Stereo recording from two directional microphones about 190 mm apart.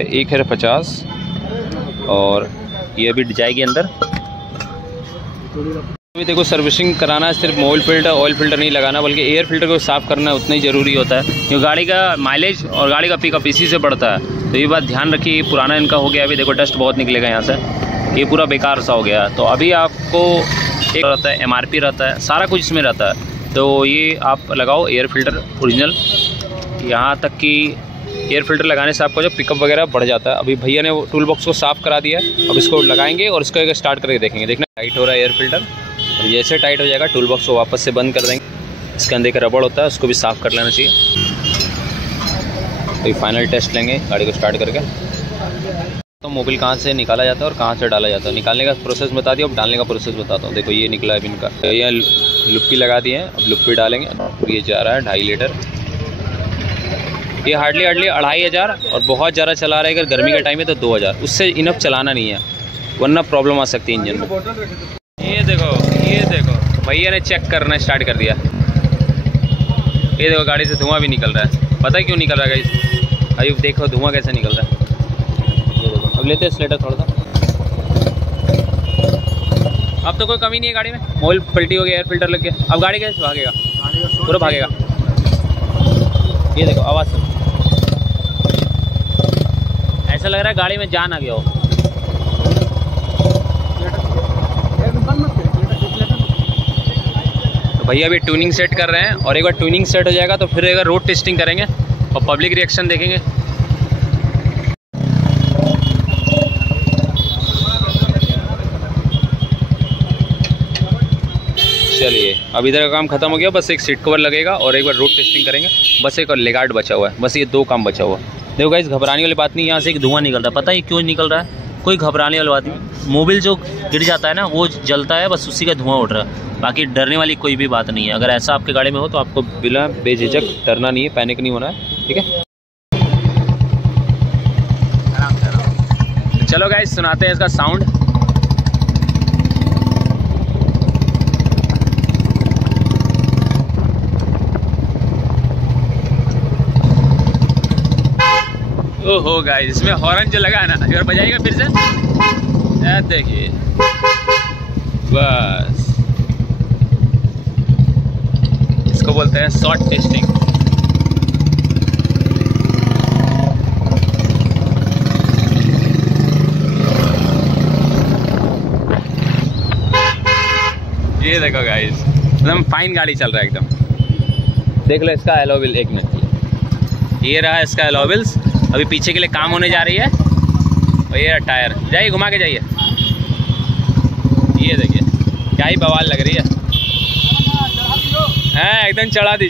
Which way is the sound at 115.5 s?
Centre (ahead or behind).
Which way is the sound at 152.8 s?
20° left (ahead or behind).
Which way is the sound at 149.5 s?
10° left (ahead or behind).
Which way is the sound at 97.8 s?
5° right (ahead or behind).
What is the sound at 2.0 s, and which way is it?
Speech, 5° left (ahead or behind).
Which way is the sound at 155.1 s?
30° left (ahead or behind).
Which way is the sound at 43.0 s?
5° right (ahead or behind).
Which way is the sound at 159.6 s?
30° left (ahead or behind).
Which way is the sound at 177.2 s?
Centre (ahead or behind).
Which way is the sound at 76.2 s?
5° right (ahead or behind).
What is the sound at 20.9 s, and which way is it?
Speech, 5° left (ahead or behind).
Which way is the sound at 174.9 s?
55° left (ahead or behind).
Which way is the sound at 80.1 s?
Centre (ahead or behind).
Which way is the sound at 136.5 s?
15° left (ahead or behind).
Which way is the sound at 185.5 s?
Centre (ahead or behind).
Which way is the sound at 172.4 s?
20° left (ahead or behind).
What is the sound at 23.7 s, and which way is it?
Speech, 5° left (ahead or behind).